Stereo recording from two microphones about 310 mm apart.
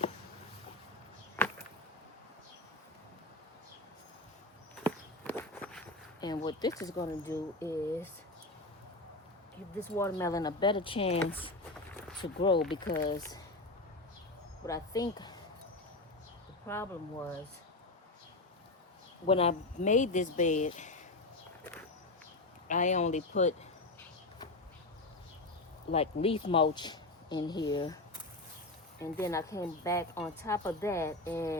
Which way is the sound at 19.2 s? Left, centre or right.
Centre.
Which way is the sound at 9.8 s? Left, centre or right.
Centre.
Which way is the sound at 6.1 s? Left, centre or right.
Centre.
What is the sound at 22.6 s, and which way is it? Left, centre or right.
Speech, left.